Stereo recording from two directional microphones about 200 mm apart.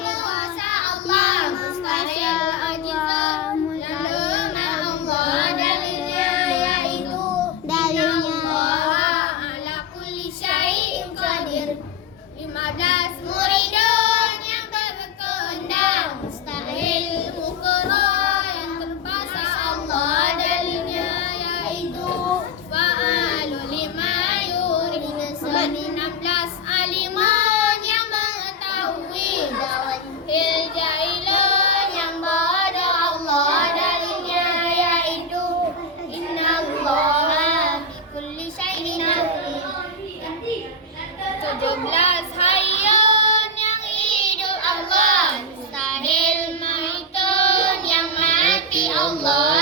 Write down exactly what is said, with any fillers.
Masya Allah, mustahil ajizun. Yang benar Allah dalilnya yaitu dalilnya Allah ala kulli syai'in qadir. lima belas muridun yang berkehendak mustahil ukra yang terpaksa Allah dalilnya yaitu fa'alu lima yurid. enam belas alimun yang mengetahui dawahil jahilun yang bodoh Allah dalilnya yaitu innallaha bikulli syai'in alim. tujuh belas hayyun yang hidup Allah mustahil maitun yang mati Allah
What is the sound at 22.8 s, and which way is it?
Child singing, 30° left (ahead or behind).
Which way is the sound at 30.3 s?
25° left (ahead or behind).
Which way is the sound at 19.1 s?
30° left (ahead or behind).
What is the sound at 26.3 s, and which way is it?
Child singing, 30° left (ahead or behind).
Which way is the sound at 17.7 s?
30° left (ahead or behind).